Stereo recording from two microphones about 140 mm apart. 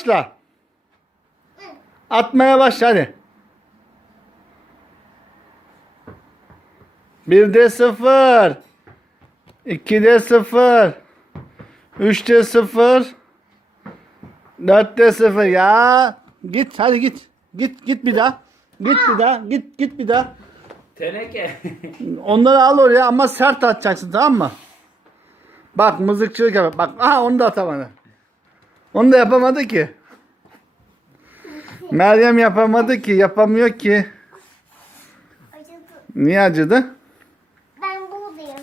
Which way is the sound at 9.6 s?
5° left (ahead or behind).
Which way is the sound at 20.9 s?
90° left.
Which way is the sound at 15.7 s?
25° right (ahead or behind).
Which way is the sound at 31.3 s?
10° right (ahead or behind).